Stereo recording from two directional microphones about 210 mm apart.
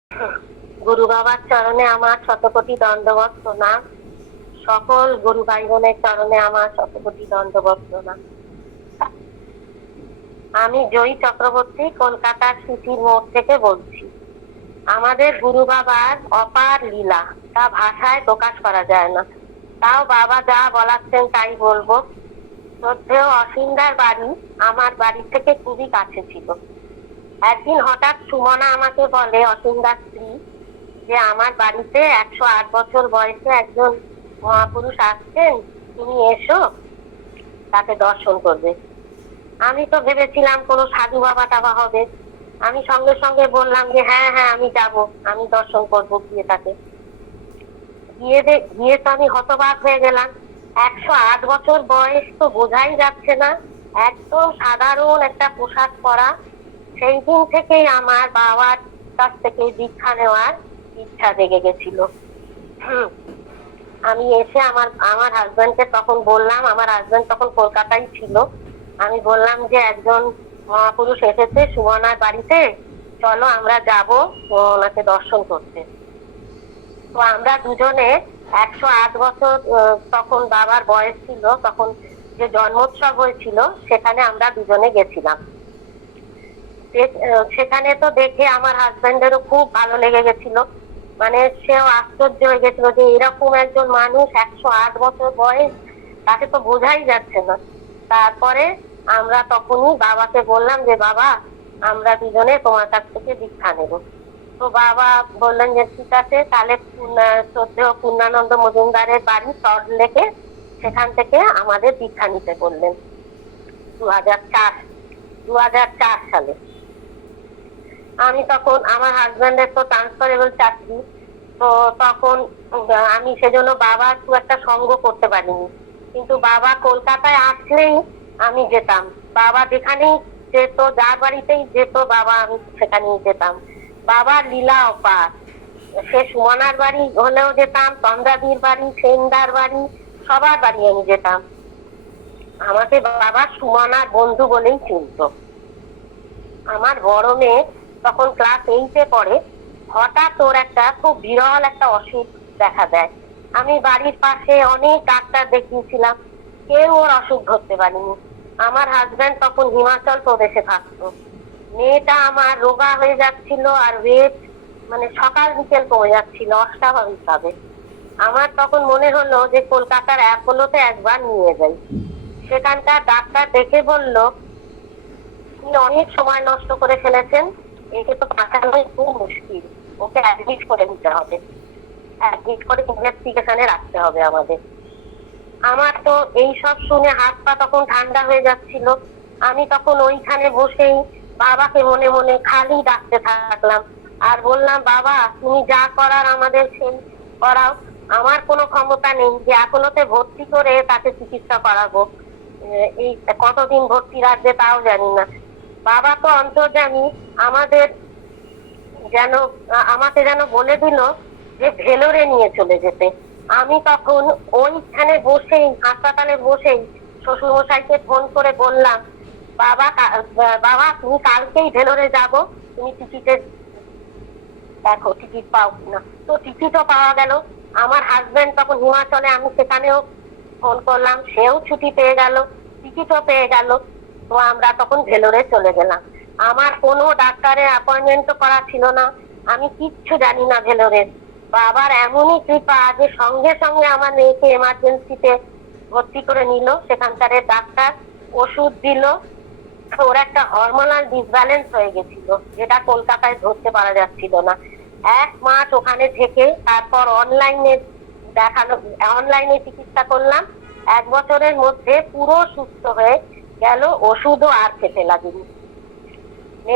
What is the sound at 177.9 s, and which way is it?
Telephone, 55° right (ahead or behind).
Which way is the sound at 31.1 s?
55° right (ahead or behind).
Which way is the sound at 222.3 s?
55° right (ahead or behind).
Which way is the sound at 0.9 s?
55° right (ahead or behind).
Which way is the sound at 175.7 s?
55° right (ahead or behind).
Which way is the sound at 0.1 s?
50° right (ahead or behind).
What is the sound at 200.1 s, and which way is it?
Speech, 55° right (ahead or behind).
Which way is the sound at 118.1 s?
55° right (ahead or behind).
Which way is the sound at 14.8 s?
55° right (ahead or behind).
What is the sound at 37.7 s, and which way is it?
A woman's voice, 55° right (ahead or behind).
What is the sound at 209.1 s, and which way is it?
Speech, 55° right (ahead or behind).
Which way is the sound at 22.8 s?
55° right (ahead or behind).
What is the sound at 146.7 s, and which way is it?
Speech, 55° right (ahead or behind).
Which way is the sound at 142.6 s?
55° right (ahead or behind).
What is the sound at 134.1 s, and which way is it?
Speech, 55° right (ahead or behind).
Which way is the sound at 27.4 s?
55° right (ahead or behind).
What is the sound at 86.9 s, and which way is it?
A woman's voice, 55° right (ahead or behind).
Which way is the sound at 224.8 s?
55° right (ahead or behind).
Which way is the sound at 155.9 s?
55° right (ahead or behind).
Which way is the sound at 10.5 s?
55° right (ahead or behind).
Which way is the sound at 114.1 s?
55° right (ahead or behind).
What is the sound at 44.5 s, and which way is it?
A woman's voice, 55° right (ahead or behind).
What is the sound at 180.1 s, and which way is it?
A woman's voice, 55° right (ahead or behind).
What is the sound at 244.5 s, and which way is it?
A woman's voice, 55° right (ahead or behind).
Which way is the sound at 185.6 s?
55° right (ahead or behind).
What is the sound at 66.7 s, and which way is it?
A woman's voice, 55° right (ahead or behind).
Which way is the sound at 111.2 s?
55° right (ahead or behind).